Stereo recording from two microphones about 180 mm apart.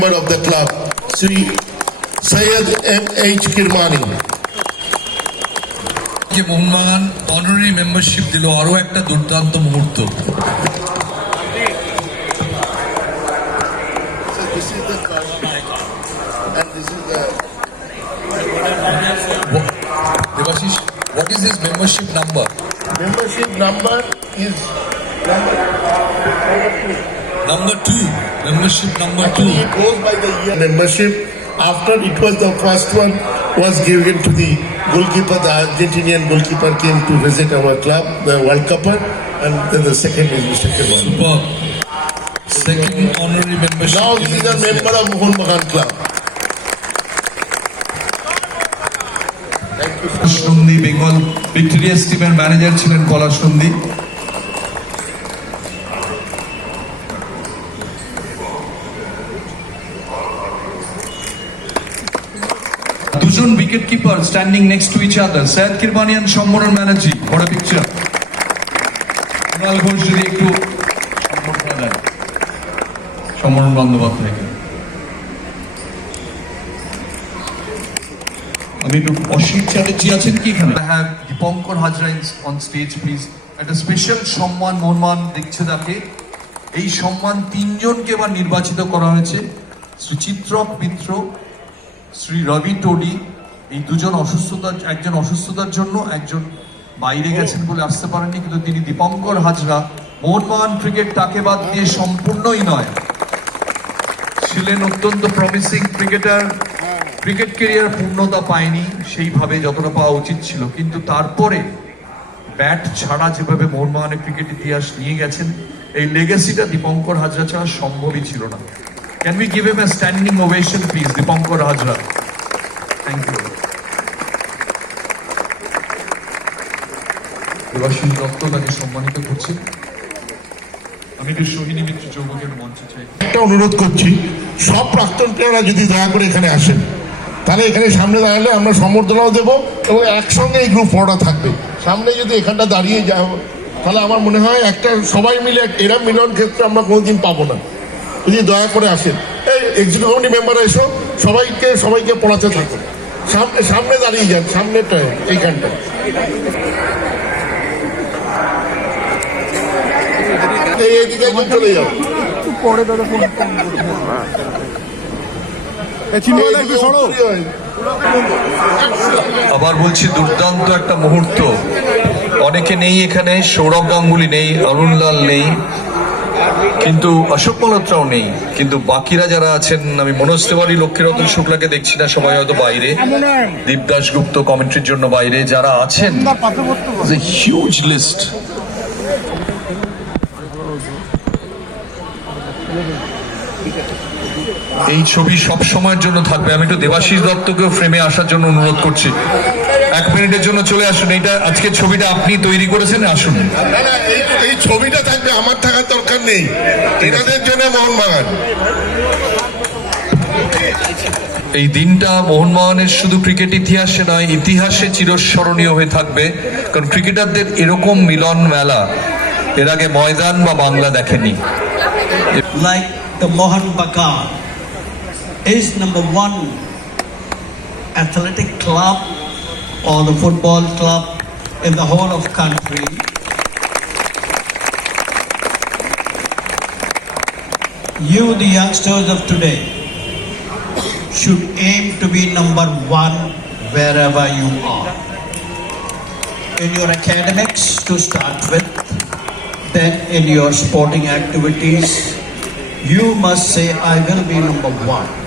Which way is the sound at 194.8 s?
55° right (ahead or behind).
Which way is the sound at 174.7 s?
60° right (ahead or behind).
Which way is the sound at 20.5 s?
50° right (ahead or behind).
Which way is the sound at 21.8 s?
50° right (ahead or behind).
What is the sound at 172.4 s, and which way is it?
A man's voice, 70° right (ahead or behind).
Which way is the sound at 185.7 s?
55° right (ahead or behind).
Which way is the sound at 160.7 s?
40° right (ahead or behind).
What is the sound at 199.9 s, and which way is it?
A man's voice, 55° right (ahead or behind).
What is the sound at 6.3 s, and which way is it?
A man's voice, 55° right (ahead or behind).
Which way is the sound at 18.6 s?
55° right (ahead or behind).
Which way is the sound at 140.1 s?
60° right (ahead or behind).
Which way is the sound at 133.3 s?
60° right (ahead or behind).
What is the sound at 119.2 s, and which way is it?
A man's voice, 45° left (ahead or behind).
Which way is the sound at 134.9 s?
45° right (ahead or behind).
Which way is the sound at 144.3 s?
60° right (ahead or behind).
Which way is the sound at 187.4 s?
30° right (ahead or behind).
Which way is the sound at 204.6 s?
50° right (ahead or behind).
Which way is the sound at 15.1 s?
50° right (ahead or behind).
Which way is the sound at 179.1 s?
65° right (ahead or behind).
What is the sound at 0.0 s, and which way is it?
A man's voice, 55° right (ahead or behind).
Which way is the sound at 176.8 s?
30° right (ahead or behind).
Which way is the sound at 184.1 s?
40° right (ahead or behind).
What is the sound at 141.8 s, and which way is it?
A man's voice, 25° right (ahead or behind).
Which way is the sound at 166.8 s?
45° left (ahead or behind).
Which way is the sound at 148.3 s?
45° right (ahead or behind).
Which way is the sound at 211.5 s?
65° right (ahead or behind).